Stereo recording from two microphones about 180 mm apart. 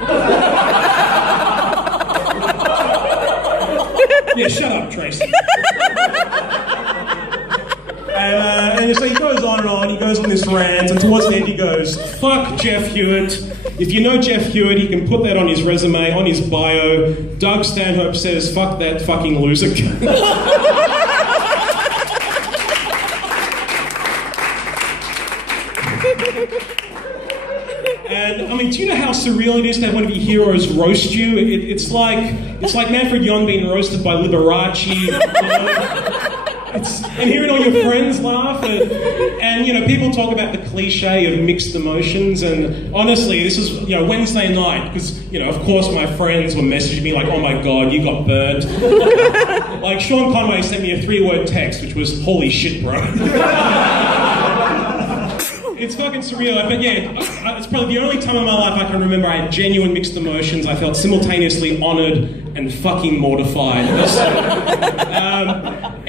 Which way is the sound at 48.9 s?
5° right (ahead or behind).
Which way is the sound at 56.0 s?
65° right (ahead or behind).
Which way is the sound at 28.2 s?
65° right (ahead or behind).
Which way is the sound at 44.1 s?
60° right (ahead or behind).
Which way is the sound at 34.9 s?
Centre (ahead or behind).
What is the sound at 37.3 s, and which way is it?
A man's voice, 70° right (ahead or behind).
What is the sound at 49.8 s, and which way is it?
A man's voice, 65° right (ahead or behind).